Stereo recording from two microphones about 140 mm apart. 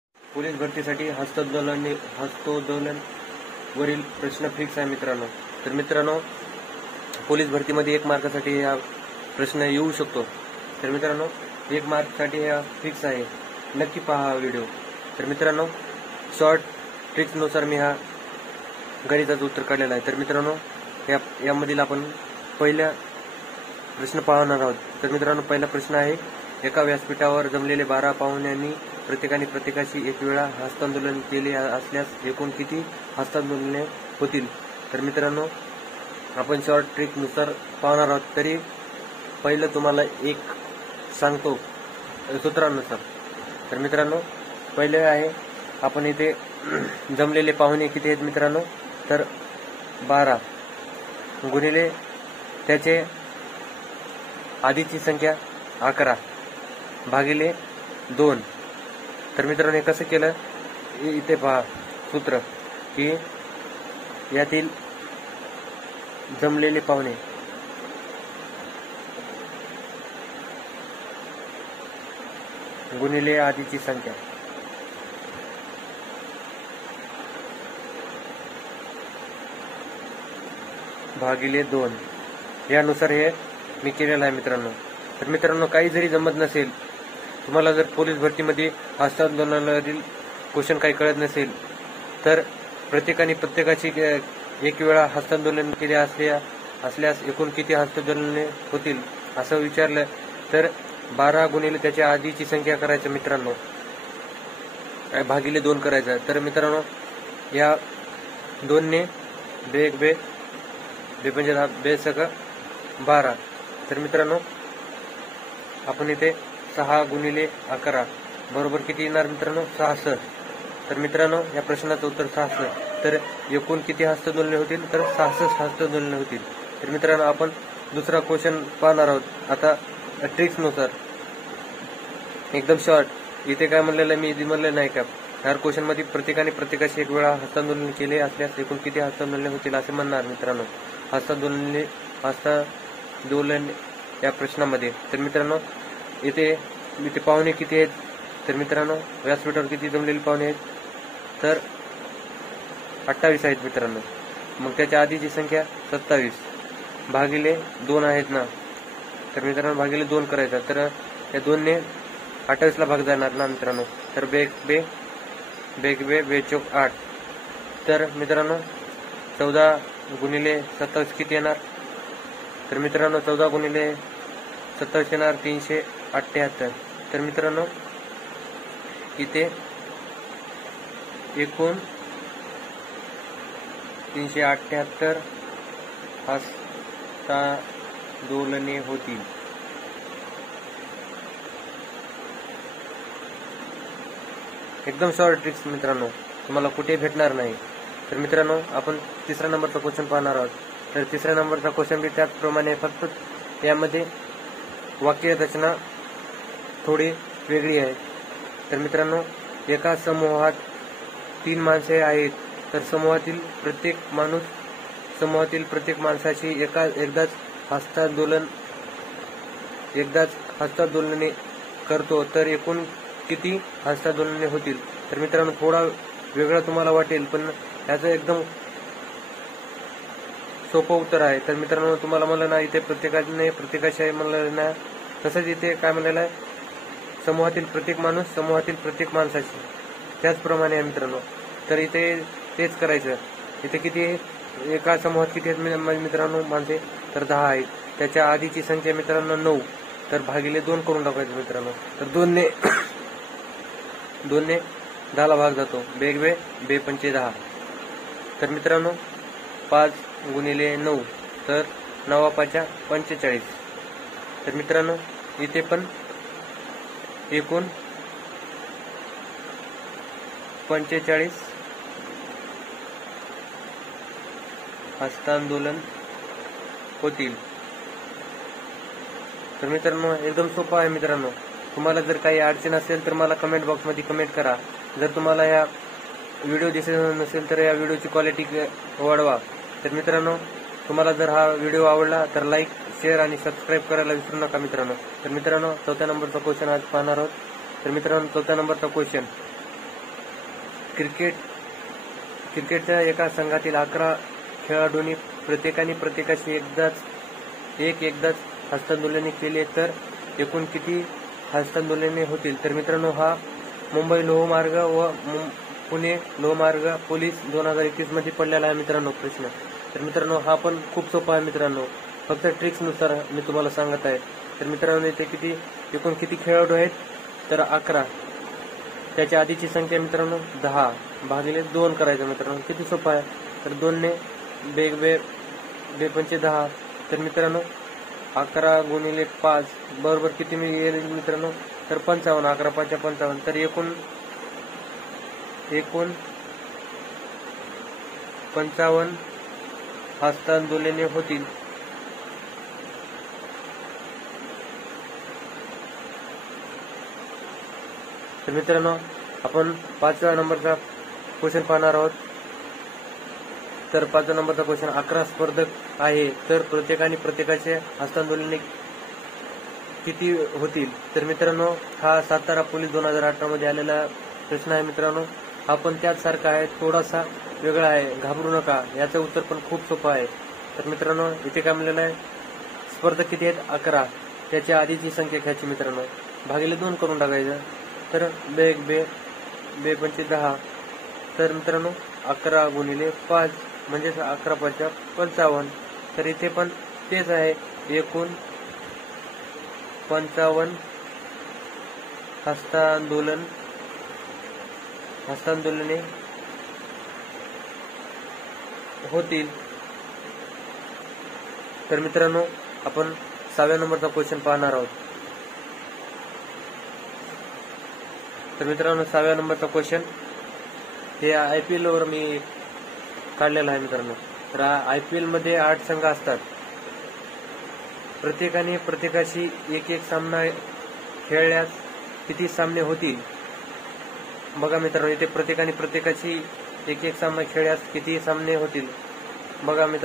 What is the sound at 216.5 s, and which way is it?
Speech, 15° right (ahead or behind).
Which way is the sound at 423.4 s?
25° right (ahead or behind).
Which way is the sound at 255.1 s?
Centre (ahead or behind).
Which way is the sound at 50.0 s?
15° left (ahead or behind).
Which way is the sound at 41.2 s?
20° right (ahead or behind).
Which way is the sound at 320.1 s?
30° right (ahead or behind).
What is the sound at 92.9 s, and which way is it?
Speech, centre (ahead or behind).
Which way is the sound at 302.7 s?
20° right (ahead or behind).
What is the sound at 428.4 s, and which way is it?
A man's voice, 20° right (ahead or behind).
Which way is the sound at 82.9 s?
20° left (ahead or behind).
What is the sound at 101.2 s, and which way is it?
Speech, centre (ahead or behind).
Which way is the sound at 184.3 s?
5° left (ahead or behind).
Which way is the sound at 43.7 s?
Centre (ahead or behind).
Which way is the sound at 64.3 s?
20° left (ahead or behind).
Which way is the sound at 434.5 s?
20° right (ahead or behind).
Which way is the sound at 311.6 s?
15° right (ahead or behind).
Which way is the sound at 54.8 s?
15° left (ahead or behind).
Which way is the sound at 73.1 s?
20° left (ahead or behind).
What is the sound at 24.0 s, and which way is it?
A man's voice, 20° right (ahead or behind).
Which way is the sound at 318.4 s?
30° right (ahead or behind).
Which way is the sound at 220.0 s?
20° right (ahead or behind).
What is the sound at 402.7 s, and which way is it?
Speech, 20° right (ahead or behind).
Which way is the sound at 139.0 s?
Centre (ahead or behind).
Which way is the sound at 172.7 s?
5° left (ahead or behind).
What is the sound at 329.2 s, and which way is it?
Speech, 30° right (ahead or behind).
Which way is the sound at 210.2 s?
15° right (ahead or behind).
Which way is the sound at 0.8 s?
10° right (ahead or behind).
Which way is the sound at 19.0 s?
15° right (ahead or behind).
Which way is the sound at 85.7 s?
Centre (ahead or behind).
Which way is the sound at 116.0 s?
5° left (ahead or behind).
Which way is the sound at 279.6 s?
15° right (ahead or behind).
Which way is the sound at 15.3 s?
15° right (ahead or behind).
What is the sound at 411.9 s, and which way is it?
A man's voice, 20° right (ahead or behind).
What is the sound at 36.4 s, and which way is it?
A man's voice, 15° right (ahead or behind).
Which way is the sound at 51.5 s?
20° left (ahead or behind).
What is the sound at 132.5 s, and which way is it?
A man's voice, 5° right (ahead or behind).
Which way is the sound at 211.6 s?
15° right (ahead or behind).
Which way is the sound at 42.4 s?
10° right (ahead or behind).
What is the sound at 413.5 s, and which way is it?
A man's voice, 20° right (ahead or behind).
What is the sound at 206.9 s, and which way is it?
Speech, 15° right (ahead or behind).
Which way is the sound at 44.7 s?
20° left (ahead or behind).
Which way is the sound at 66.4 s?
20° left (ahead or behind).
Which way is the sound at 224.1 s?
10° right (ahead or behind).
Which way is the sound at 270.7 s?
Centre (ahead or behind).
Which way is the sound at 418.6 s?
5° right (ahead or behind).